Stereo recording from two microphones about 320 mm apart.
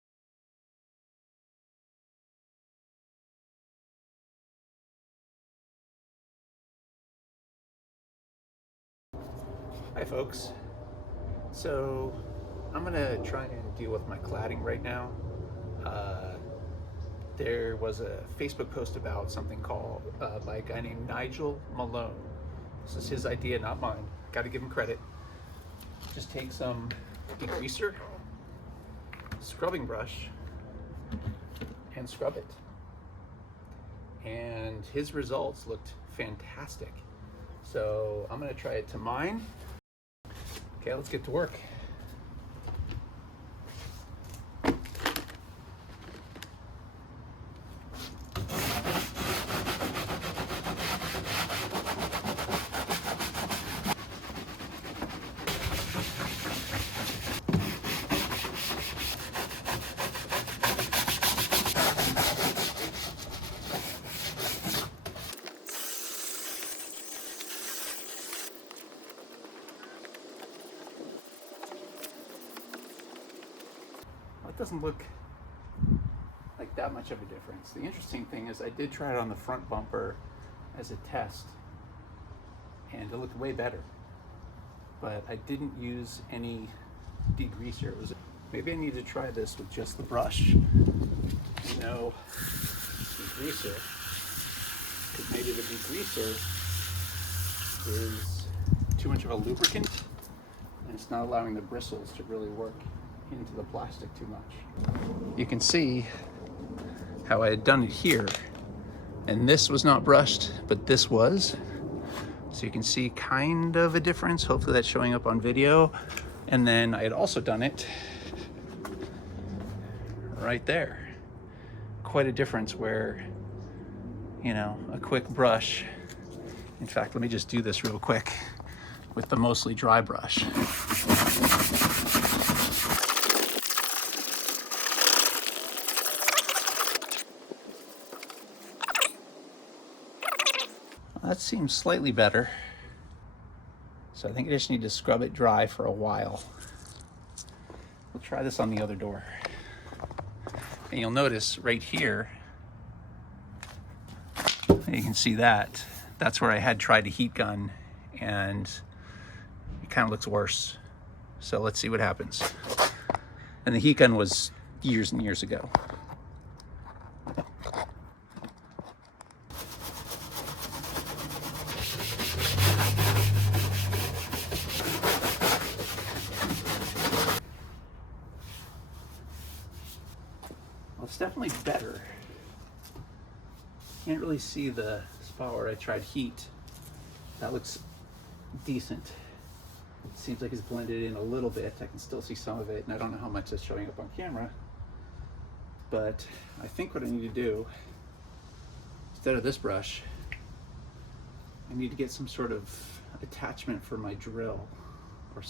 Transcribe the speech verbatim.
Hi folks. So I'm gonna try and deal with my cladding right now. Uh, there was a Facebook post about something called uh, by a guy named Nigel Malone. This is his idea, not mine. Got to give him credit. Just take some degreaser, scrubbing brush, and scrub it. And his results looked fantastic. So I'm gonna try it to mine. Okay, let's get to work. It doesn't look like that much of a difference. The interesting thing is I did try it on the front bumper as a test and it looked way better, but I didn't use any degreaser. It was, maybe I need to try this with just the brush, no degreaser, because maybe the degreaser is too much of a lubricant and it's not allowing the bristles to really work into the plastic too much. You can see how I had done it here, and this was not brushed, but this was. So you can see kind of a difference. Hopefully that's showing up on video. And then I had also done it right there. Quite a difference where, you know, a quick brush. In fact, let me just do this real quick with the mostly dry brush. That seems slightly better. So I think I just need to scrub it dry for a while. We'll try this on the other door. And you'll notice right here, you can see that. That's where I had tried a heat gun and it kind of looks worse. So let's see what happens. And the heat gun was years and years ago. Well, it's definitely better. Can't really see the spot where I tried heat. That looks decent. It seems like it's blended in a little bit. I can still see some of it, and I don't know how much is showing up on camera. But I think what I need to do, instead of this brush, I need to get some sort of attachment for my drill or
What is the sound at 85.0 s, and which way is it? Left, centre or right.
Speech, centre.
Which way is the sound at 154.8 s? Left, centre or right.
Centre.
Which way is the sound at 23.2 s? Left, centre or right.
Centre.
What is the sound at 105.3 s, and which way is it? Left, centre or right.
Speech, centre.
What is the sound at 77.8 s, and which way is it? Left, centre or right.
Speech, centre.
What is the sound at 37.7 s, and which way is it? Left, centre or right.
Speech, centre.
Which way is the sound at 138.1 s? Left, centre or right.
Centre.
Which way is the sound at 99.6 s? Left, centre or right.
Centre.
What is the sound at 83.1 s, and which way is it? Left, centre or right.
Speech, centre.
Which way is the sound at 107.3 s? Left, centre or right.
Centre.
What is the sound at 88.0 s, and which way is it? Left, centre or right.
Speech, centre.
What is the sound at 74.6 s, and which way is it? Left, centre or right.
Speech, centre.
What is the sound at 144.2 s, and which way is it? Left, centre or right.
Speech, centre.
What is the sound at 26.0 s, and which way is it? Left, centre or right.
Speech, centre.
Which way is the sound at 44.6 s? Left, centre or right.
Centre.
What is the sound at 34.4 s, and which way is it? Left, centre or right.
Speech, centre.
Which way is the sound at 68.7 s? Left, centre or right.
Centre.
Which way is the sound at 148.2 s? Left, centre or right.
Centre.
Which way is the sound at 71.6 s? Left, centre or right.
Centre.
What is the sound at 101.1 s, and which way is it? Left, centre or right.
Speech, centre.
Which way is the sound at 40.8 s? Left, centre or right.
Centre.